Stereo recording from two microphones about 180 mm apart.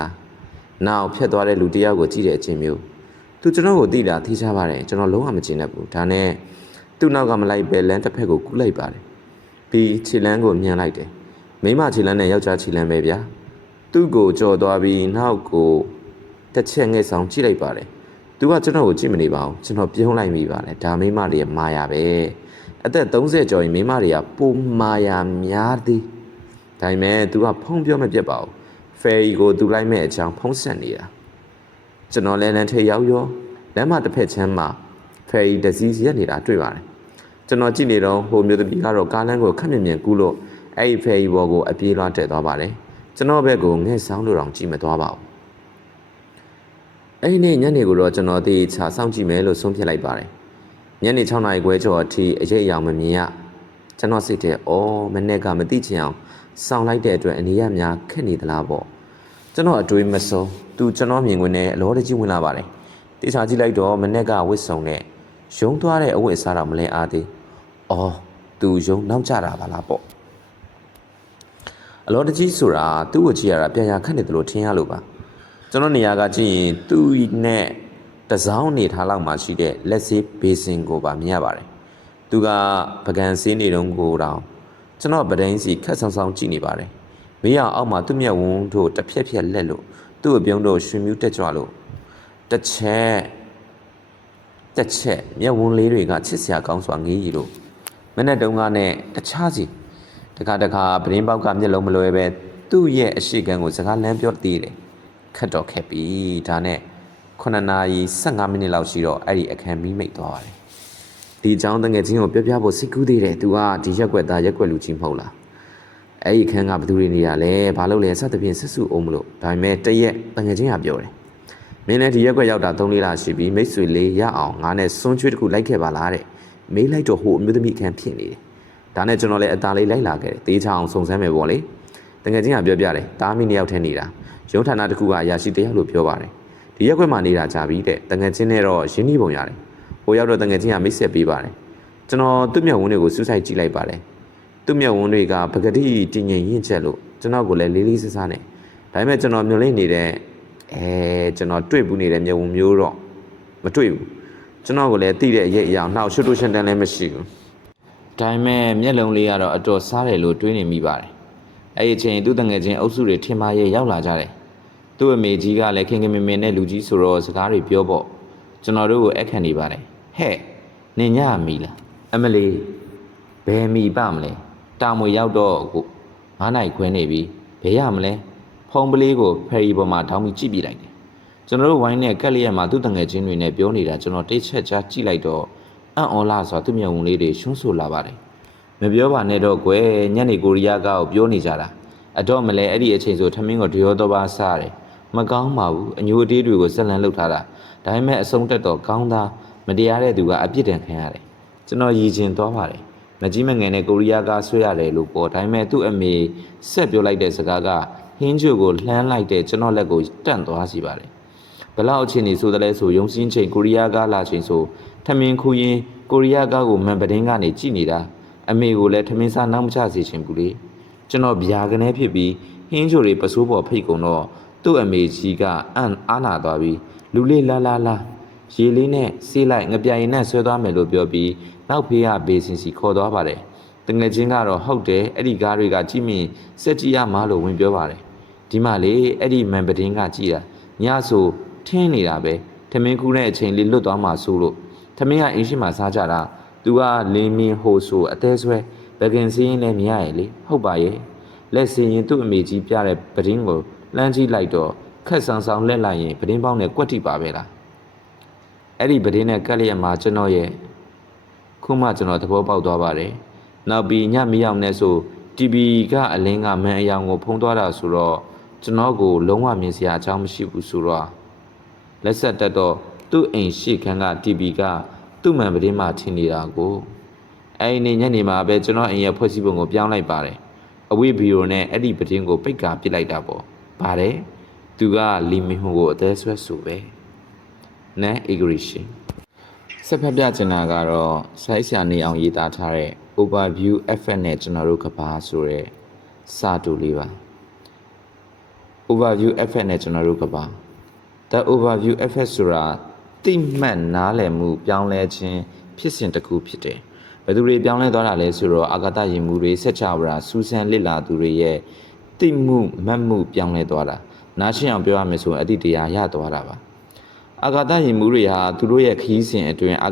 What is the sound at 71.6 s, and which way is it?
Speech, 25° left (ahead or behind).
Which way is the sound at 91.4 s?
20° left (ahead or behind).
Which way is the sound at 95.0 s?
20° left (ahead or behind).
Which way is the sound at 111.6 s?
15° left (ahead or behind).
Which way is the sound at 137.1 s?
15° left (ahead or behind).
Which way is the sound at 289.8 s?
30° left (ahead or behind).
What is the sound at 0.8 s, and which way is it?
Speech, 20° left (ahead or behind).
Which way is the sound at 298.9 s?
25° left (ahead or behind).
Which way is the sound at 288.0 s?
30° left (ahead or behind).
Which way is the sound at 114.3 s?
15° left (ahead or behind).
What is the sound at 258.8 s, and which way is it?
Speech, 30° left (ahead or behind).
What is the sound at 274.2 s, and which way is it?
Speech, 30° left (ahead or behind).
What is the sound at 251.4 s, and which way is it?
Speech, 25° left (ahead or behind).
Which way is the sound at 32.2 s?
20° left (ahead or behind).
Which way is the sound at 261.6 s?
30° left (ahead or behind).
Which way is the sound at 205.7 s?
25° left (ahead or behind).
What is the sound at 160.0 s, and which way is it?
A man's voice, 35° left (ahead or behind).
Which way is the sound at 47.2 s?
20° left (ahead or behind).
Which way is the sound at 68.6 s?
20° left (ahead or behind).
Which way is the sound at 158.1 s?
30° left (ahead or behind).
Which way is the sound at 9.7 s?
20° left (ahead or behind).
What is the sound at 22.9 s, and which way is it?
Speech, 25° left (ahead or behind).